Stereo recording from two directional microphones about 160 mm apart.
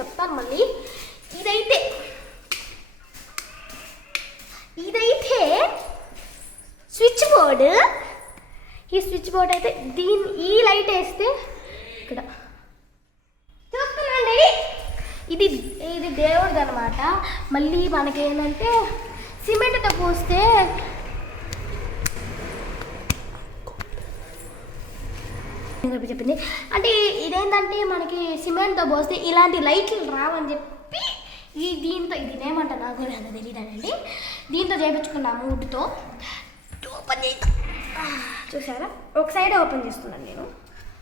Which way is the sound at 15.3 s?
Centre (ahead or behind).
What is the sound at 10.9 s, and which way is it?
A child's voice, 25° left (ahead or behind).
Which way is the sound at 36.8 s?
15° left (ahead or behind).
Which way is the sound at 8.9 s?
10° left (ahead or behind).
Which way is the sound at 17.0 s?
Centre (ahead or behind).